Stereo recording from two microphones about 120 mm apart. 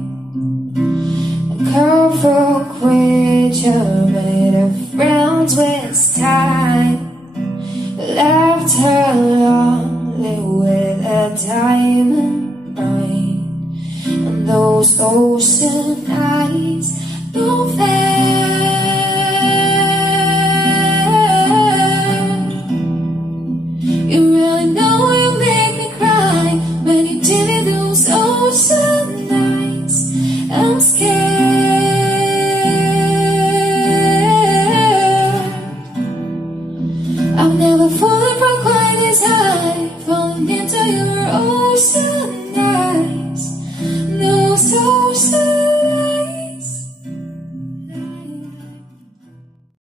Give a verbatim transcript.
Can't fuck with you, made her friends with time. Left her lonely with a diamond ring, and those ocean eyes don't fail. You really know you make me cry when you did it those ocean nights. I'm scared. I've never fallen from quite this high, falling into your ocean eyes, those ocean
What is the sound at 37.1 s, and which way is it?
Music, centre (ahead or behind).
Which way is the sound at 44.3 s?
Centre (ahead or behind).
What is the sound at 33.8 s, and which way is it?
Music, centre (ahead or behind).